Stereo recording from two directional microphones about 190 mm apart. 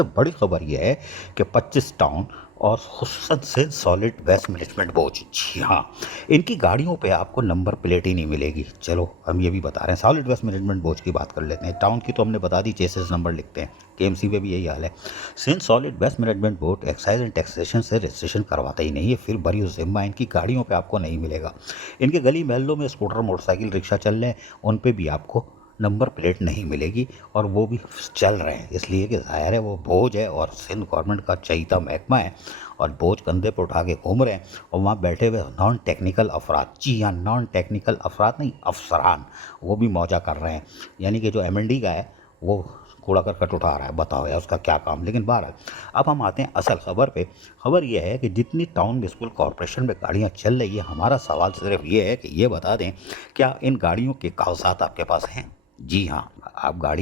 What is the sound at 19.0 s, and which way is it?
Speech, 40° left (ahead or behind).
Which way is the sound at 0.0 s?
25° left (ahead or behind).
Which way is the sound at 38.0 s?
35° left (ahead or behind).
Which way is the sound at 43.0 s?
40° left (ahead or behind).